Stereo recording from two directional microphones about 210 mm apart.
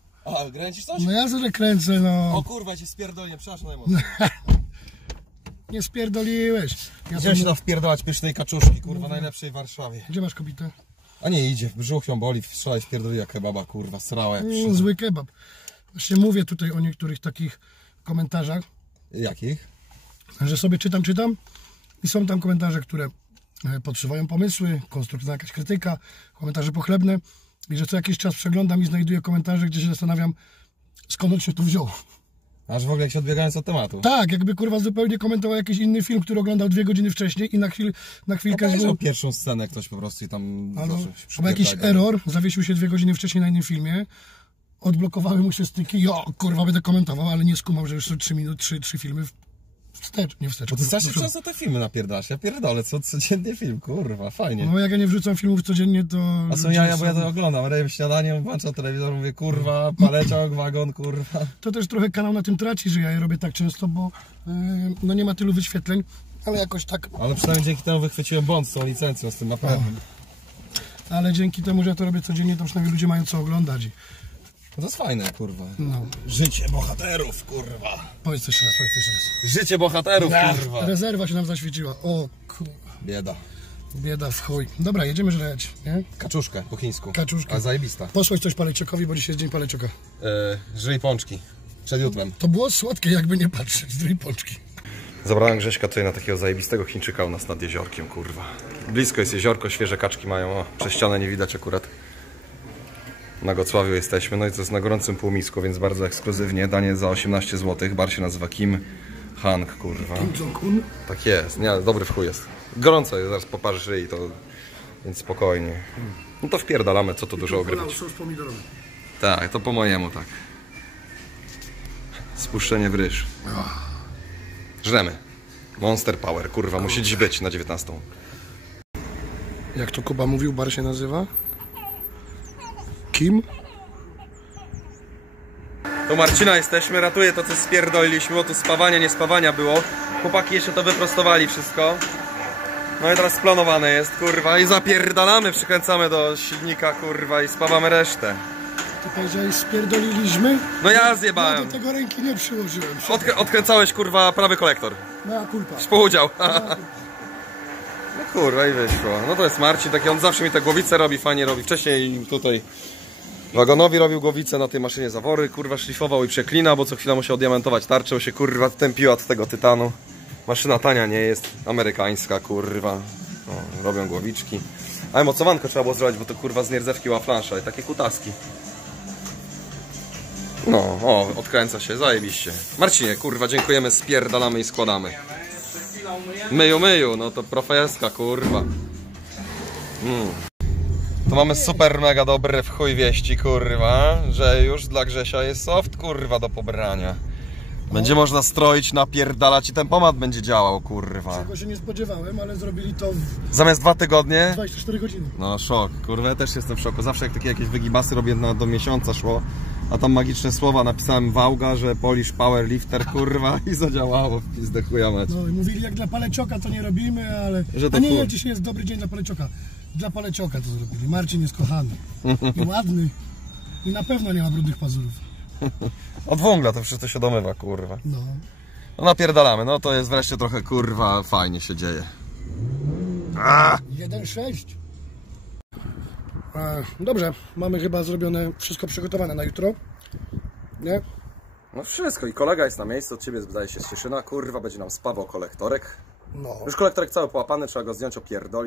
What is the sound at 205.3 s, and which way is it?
Speech, 25° left (ahead or behind).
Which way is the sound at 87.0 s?
40° left (ahead or behind).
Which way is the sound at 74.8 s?
40° right (ahead or behind).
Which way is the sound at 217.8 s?
35° left (ahead or behind).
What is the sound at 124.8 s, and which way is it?
Speech, 5° right (ahead or behind).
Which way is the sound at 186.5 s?
5° left (ahead or behind).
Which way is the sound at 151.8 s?
35° left (ahead or behind).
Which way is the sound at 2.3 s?
35° right (ahead or behind).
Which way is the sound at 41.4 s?
Centre (ahead or behind).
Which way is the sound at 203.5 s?
10° left (ahead or behind).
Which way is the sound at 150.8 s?
Centre (ahead or behind).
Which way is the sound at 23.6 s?
Centre (ahead or behind).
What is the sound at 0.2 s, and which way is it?
A man's voice, 35° right (ahead or behind).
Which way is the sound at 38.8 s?
40° right (ahead or behind).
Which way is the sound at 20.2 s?
Centre (ahead or behind).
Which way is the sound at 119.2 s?
5° left (ahead or behind).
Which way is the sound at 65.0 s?
10° right (ahead or behind).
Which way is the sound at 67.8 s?
40° right (ahead or behind).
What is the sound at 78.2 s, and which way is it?
Speech, centre (ahead or behind).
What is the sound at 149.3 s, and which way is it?
Speech, 35° left (ahead or behind).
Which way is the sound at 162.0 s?
30° left (ahead or behind).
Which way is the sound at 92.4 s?
5° left (ahead or behind).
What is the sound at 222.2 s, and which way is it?
Speech, 35° left (ahead or behind).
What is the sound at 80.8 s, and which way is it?
Speech, 5° left (ahead or behind).